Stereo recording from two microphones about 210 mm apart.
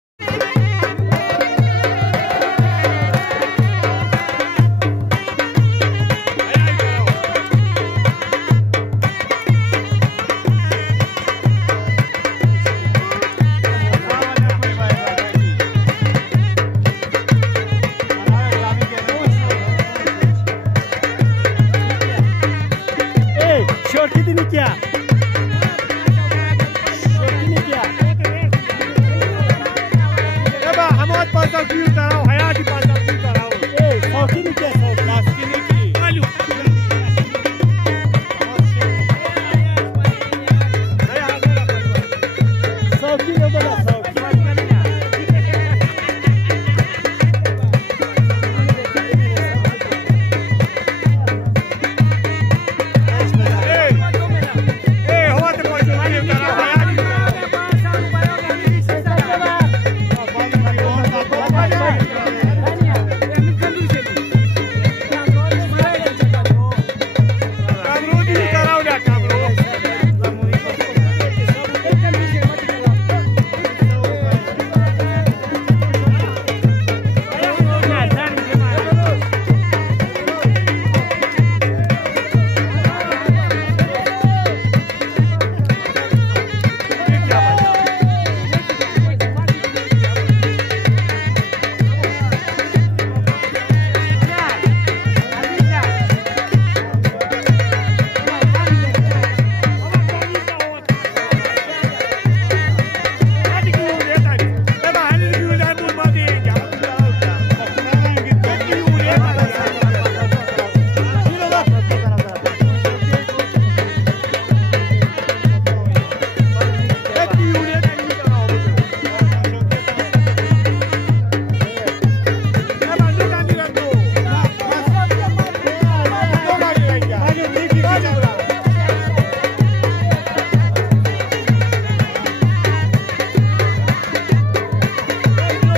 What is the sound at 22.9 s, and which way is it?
Music, 45° right (ahead or behind).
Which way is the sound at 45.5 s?
45° right (ahead or behind).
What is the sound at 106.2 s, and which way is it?
Music, 50° right (ahead or behind).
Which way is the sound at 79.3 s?
40° right (ahead or behind).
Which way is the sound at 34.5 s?
40° right (ahead or behind).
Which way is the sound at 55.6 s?
55° right (ahead or behind).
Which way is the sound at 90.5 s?
50° right (ahead or behind).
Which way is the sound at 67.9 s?
50° right (ahead or behind).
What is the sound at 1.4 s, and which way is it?
Music, 25° right (ahead or behind).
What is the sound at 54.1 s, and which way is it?
Music, 55° right (ahead or behind).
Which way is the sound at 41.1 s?
55° right (ahead or behind).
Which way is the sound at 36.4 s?
35° right (ahead or behind).